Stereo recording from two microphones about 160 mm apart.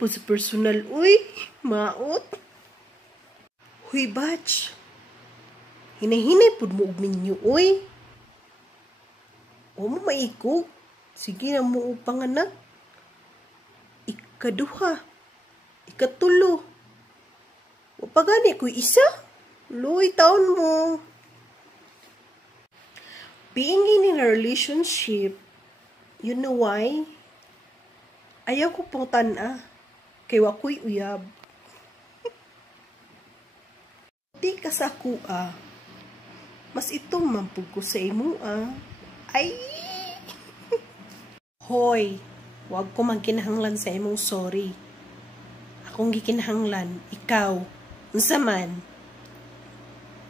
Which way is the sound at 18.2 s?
15° left (ahead or behind).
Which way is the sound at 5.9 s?
10° left (ahead or behind).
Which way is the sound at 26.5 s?
20° left (ahead or behind).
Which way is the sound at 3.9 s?
15° left (ahead or behind).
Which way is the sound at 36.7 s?
15° left (ahead or behind).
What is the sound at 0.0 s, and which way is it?
A woman's voice, 10° left (ahead or behind).